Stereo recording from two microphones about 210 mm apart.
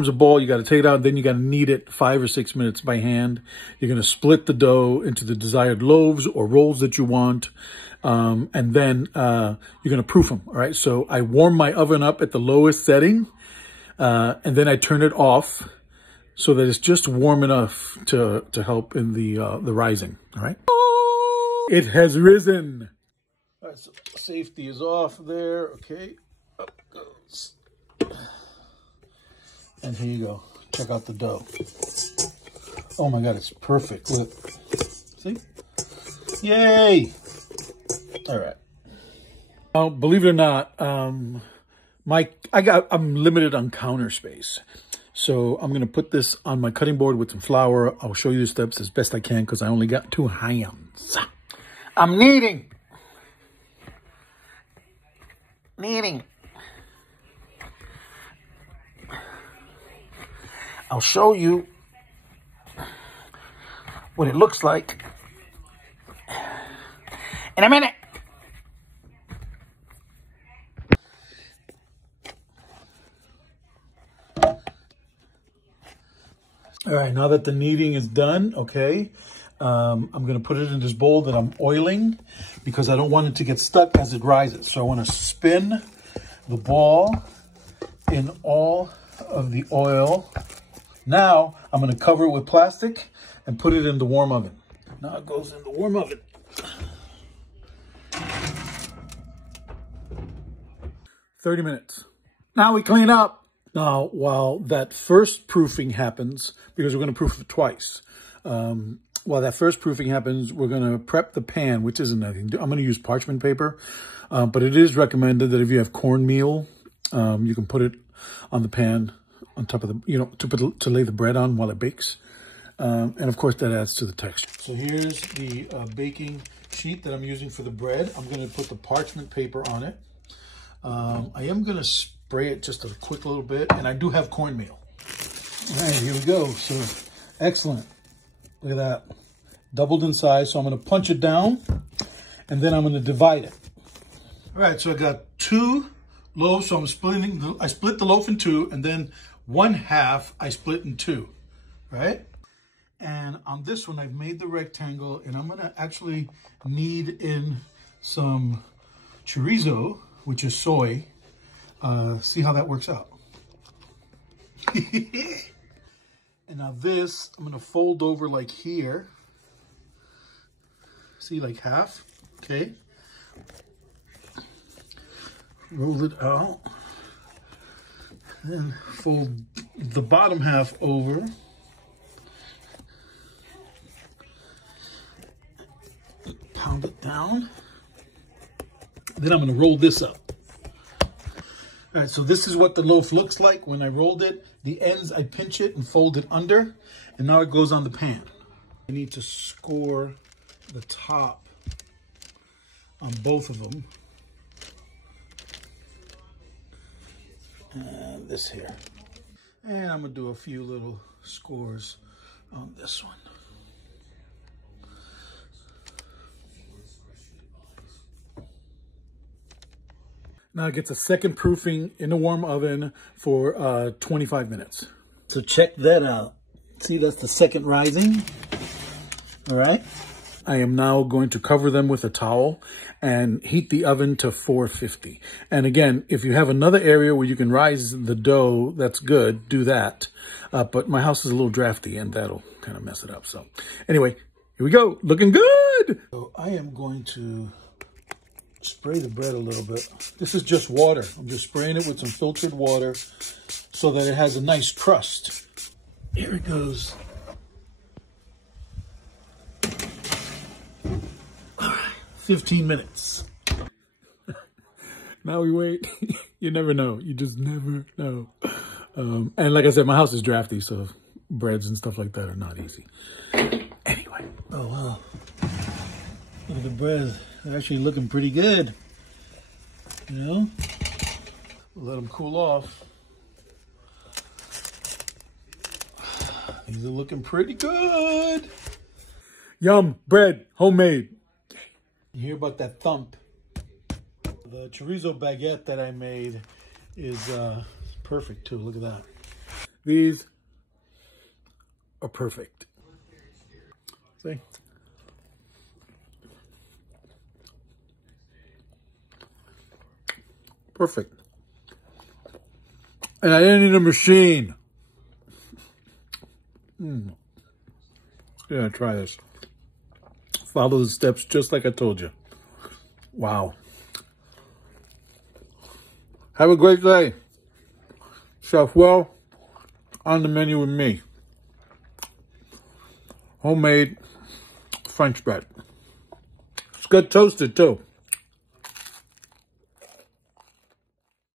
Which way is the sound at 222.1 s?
10° right (ahead or behind).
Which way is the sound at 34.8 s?
10° left (ahead or behind).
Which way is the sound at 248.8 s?
35° right (ahead or behind).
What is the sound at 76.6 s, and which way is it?
Speech, 15° right (ahead or behind).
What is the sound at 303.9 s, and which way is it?
Biting, 10° left (ahead or behind).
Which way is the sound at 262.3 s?
15° left (ahead or behind).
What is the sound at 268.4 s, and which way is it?
Speech, 25° left (ahead or behind).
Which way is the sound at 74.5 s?
10° right (ahead or behind).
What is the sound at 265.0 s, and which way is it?
Speech, 25° left (ahead or behind).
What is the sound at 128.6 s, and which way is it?
Speech, 35° right (ahead or behind).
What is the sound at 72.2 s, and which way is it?
Scrape, 10° right (ahead or behind).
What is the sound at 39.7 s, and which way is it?
Speech, 10° left (ahead or behind).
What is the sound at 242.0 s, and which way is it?
Speech, 20° right (ahead or behind).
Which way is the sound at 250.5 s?
55° right (ahead or behind).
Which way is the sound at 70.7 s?
10° left (ahead or behind).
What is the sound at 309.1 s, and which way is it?
Chewing, 10° left (ahead or behind).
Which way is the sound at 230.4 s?
10° right (ahead or behind).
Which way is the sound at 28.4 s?
55° right (ahead or behind).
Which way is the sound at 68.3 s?
10° left (ahead or behind).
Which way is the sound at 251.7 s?
35° right (ahead or behind).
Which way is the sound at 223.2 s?
25° left (ahead or behind).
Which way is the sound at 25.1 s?
15° right (ahead or behind).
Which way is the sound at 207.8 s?
30° right (ahead or behind).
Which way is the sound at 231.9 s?
10° right (ahead or behind).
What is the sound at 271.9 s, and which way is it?
Speech, 15° right (ahead or behind).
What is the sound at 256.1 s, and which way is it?
Speech, 30° right (ahead or behind).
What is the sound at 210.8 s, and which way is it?
Speech, 60° right (ahead or behind).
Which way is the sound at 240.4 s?
10° right (ahead or behind).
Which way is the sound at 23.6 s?
30° right (ahead or behind).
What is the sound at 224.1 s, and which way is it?
Speech, 10° right (ahead or behind).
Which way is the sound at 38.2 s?
15° left (ahead or behind).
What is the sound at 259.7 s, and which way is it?
Typewriter, 5° right (ahead or behind).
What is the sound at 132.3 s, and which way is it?
Speech, 55° right (ahead or behind).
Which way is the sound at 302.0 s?
10° right (ahead or behind).